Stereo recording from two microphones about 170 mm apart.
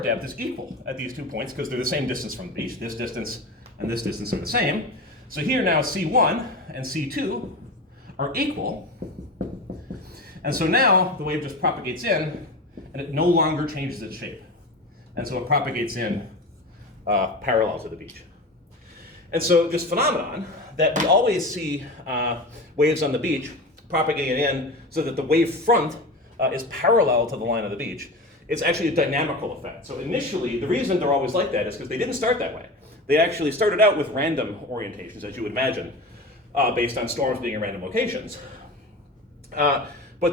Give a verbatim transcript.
depth is equal at these two points because they're the same distance from the beach. This distance and this distance are the same. So here now C one and C two are equal. And so now the wave just propagates in and it no longer changes its shape. And so it propagates in uh, parallel to the beach. And so this phenomenon that we always see uh, waves on the beach propagating in so that the wave front uh, is parallel to the line of the beach, it's actually a dynamical effect. So initially, the reason they're always like that is because they didn't start that way. They actually started out with random orientations, as you would imagine, uh, based on storms being in random locations. Uh,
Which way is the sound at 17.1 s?
55° right (ahead or behind).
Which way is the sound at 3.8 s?
70° right (ahead or behind).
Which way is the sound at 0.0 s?
60° right (ahead or behind).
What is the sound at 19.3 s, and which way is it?
Speech, 60° right (ahead or behind).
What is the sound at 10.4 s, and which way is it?
Speech, 65° right (ahead or behind).